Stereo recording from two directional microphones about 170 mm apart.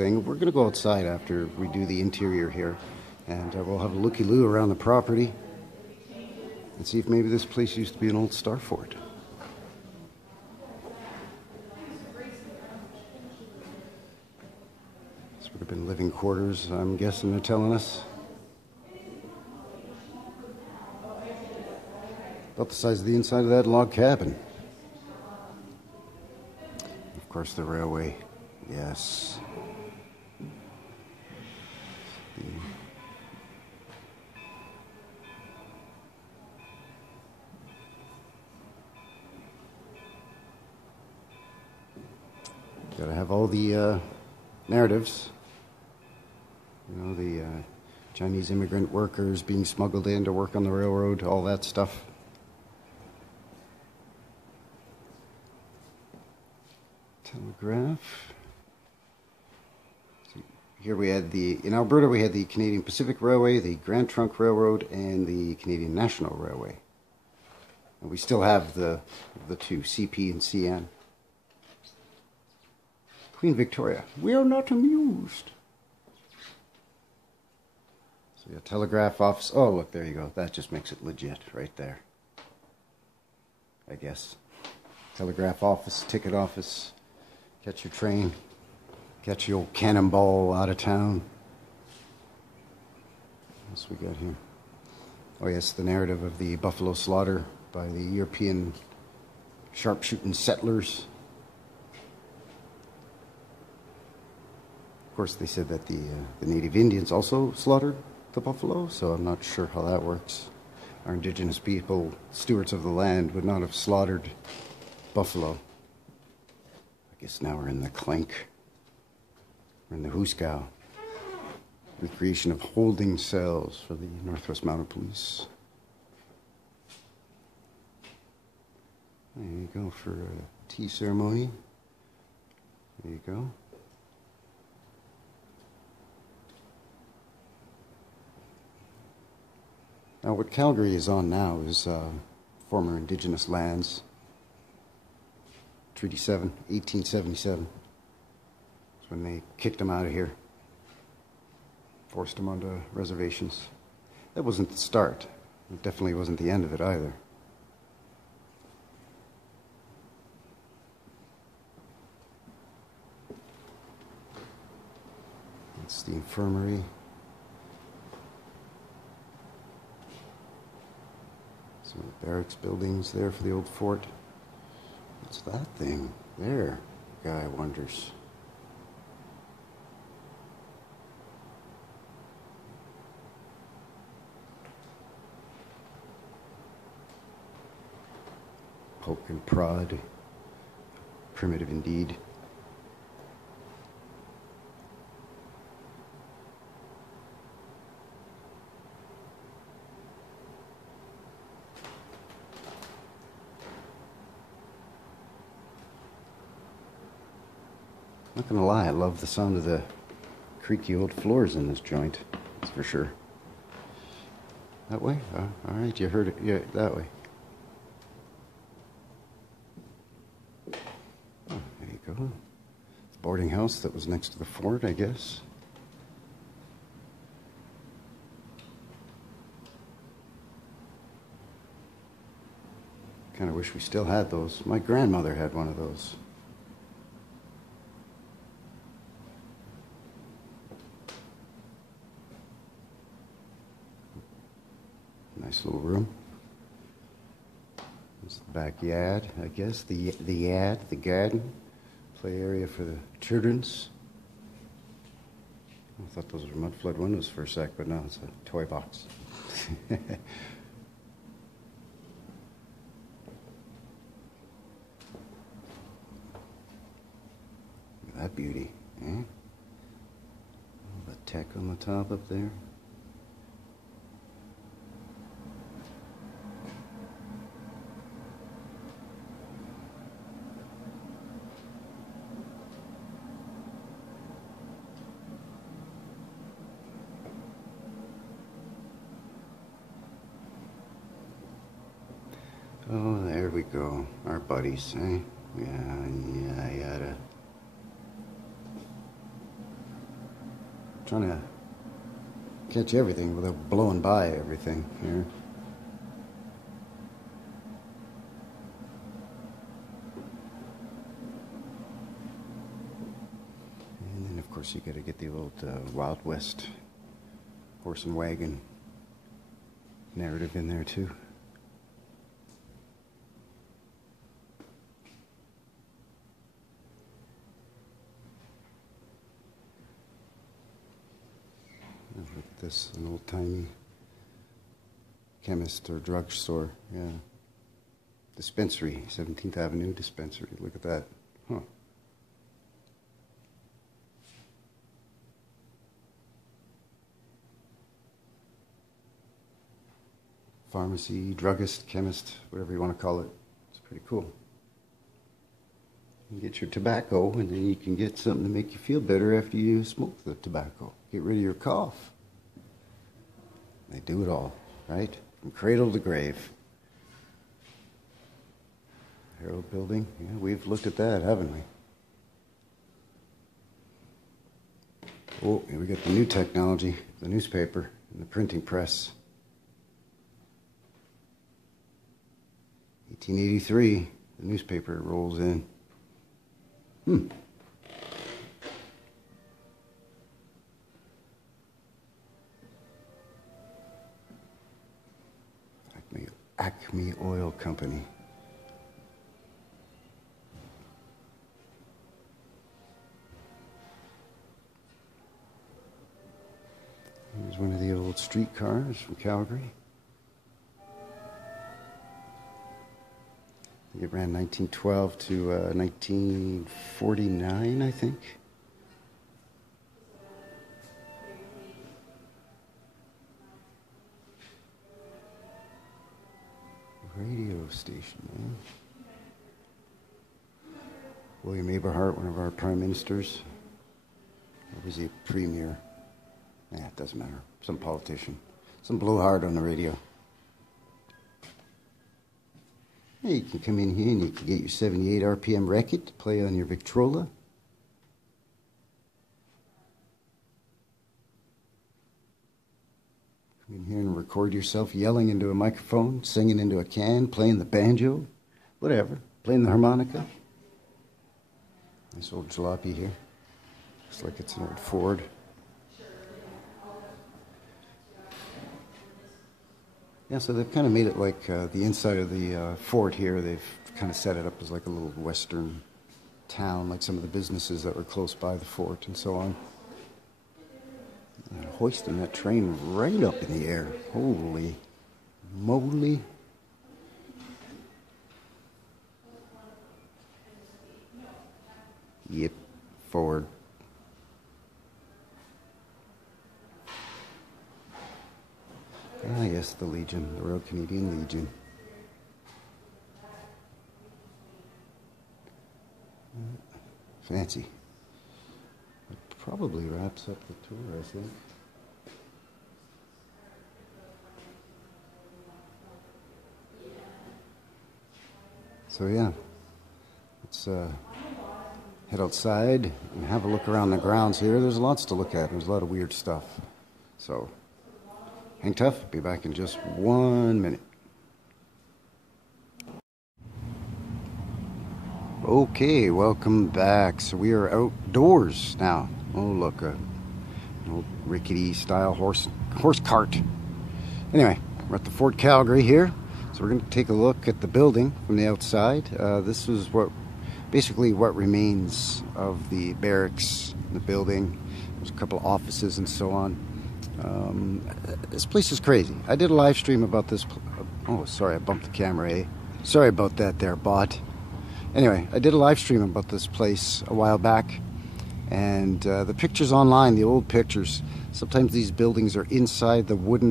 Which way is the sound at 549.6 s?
5° left (ahead or behind).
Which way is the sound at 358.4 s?
15° left (ahead or behind).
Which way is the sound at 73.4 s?
10° left (ahead or behind).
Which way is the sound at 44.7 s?
15° left (ahead or behind).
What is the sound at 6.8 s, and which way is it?
Speech, 25° left (ahead or behind).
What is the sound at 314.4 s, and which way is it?
Speech, 20° left (ahead or behind).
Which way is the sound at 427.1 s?
15° left (ahead or behind).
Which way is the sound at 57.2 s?
10° left (ahead or behind).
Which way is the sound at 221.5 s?
15° left (ahead or behind).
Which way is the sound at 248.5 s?
10° left (ahead or behind).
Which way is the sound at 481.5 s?
15° left (ahead or behind).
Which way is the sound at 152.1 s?
5° left (ahead or behind).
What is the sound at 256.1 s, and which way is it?
Speech, 10° left (ahead or behind).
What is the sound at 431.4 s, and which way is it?
Speech, 15° left (ahead or behind).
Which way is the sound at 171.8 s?
20° left (ahead or behind).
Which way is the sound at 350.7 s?
15° left (ahead or behind).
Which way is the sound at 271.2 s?
15° left (ahead or behind).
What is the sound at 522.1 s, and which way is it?
Speech, 20° left (ahead or behind).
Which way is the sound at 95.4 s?
20° left (ahead or behind).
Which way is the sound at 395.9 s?
15° left (ahead or behind).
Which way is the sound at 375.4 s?
15° left (ahead or behind).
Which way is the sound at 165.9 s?
15° left (ahead or behind).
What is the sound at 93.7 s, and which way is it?
Speech, 25° left (ahead or behind).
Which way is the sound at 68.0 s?
10° left (ahead or behind).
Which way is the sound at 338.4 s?
15° left (ahead or behind).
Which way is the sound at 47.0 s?
10° left (ahead or behind).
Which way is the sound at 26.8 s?
20° left (ahead or behind).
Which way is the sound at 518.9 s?
15° left (ahead or behind).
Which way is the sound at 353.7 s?
15° left (ahead or behind).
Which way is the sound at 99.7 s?
10° left (ahead or behind).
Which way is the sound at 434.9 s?
30° left (ahead or behind).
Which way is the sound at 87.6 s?
10° left (ahead or behind).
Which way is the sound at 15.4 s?
15° left (ahead or behind).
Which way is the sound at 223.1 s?
15° left (ahead or behind).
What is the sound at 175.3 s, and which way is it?
Speech, 25° left (ahead or behind).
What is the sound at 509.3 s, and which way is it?
Speech, 30° left (ahead or behind).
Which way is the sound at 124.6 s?
15° left (ahead or behind).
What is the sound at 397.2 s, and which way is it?
Speech, 5° left (ahead or behind).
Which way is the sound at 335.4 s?
20° left (ahead or behind).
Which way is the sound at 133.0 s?
10° left (ahead or behind).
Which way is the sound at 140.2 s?
20° left (ahead or behind).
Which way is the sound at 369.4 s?
10° left (ahead or behind).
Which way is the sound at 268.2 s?
15° left (ahead or behind).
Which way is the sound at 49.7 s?
5° left (ahead or behind).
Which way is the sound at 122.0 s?
20° left (ahead or behind).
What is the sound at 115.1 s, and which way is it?
Speech, 20° left (ahead or behind).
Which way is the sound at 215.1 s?
Centre (ahead or behind).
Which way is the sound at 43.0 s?
15° left (ahead or behind).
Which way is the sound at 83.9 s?
10° right (ahead or behind).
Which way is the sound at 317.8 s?
5° left (ahead or behind).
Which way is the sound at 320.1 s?
10° left (ahead or behind).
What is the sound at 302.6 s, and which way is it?
Speech, 20° left (ahead or behind).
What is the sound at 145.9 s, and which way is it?
Speech, 10° left (ahead or behind).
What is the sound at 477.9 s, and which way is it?
Speech, 25° left (ahead or behind).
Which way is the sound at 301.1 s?
10° left (ahead or behind).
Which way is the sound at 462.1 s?
20° left (ahead or behind).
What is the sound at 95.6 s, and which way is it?
Speech, 15° left (ahead or behind).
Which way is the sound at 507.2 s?
25° left (ahead or behind).